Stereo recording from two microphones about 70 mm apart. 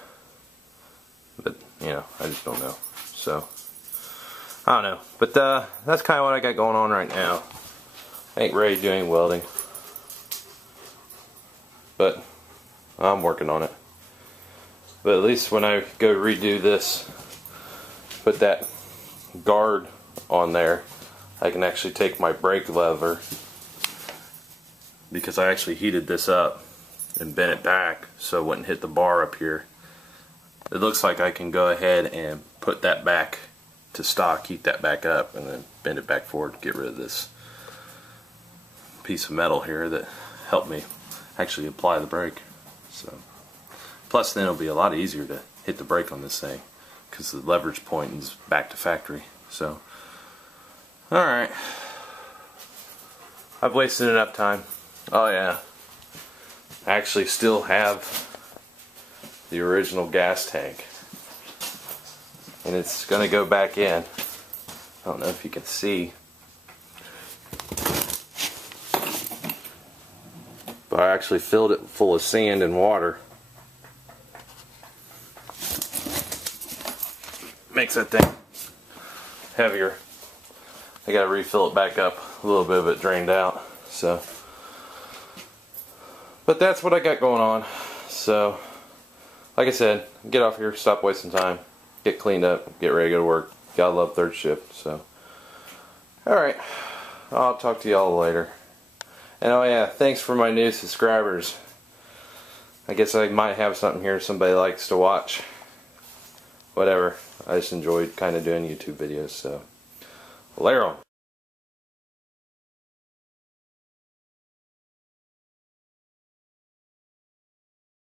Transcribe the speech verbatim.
But, you know, I just don't know. So, I don't know. But uh, that's kind of what I got going on right now. I ain't ready to do any welding. But, I'm working on it. But at least when I go redo this, put that guard on there, I can actually take my brake lever, because I actually heated this up and bent it back so it wouldn't hit the bar up here. It looks like I can go ahead and put that back to stock, heat that back up, and then bend it back forward to get rid of this piece of metal here that helped me actually apply the brake. So, plus then it'll be a lot easier to hit the brake on this thing because the leverage point is back to factory. So, alright, I've wasted enough time. Oh yeah, I actually still have the original gas tank, and it's gonna go back in. I don't know if you can see, but I actually filled it full of sand and water. Makes that thing heavier. I gotta refill it back up. A little bit of it drained out. So, but that's what I got going on. So, like I said, get off here, stop wasting time, get cleaned up, get ready to go to work. Gotta love third shift. So, alright, I'll talk to y'all later. And oh yeah, thanks for my new subscribers. I guess I might have something here somebody likes to watch. Whatever, I just enjoyed kind of doing YouTube videos. So, later on.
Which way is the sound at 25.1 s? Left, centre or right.
Centre.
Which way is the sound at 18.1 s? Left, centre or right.
Centre.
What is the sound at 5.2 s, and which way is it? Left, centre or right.
Speech, centre.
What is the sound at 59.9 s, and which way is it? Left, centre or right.
Speech, centre.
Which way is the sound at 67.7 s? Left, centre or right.
Centre.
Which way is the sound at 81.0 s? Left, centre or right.
Centre.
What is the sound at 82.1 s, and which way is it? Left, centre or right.
Speech, centre.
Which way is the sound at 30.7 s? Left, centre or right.
Centre.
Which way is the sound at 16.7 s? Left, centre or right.
Centre.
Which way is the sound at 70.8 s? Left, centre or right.
Centre.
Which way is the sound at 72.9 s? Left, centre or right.
Centre.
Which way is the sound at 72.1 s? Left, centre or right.
Centre.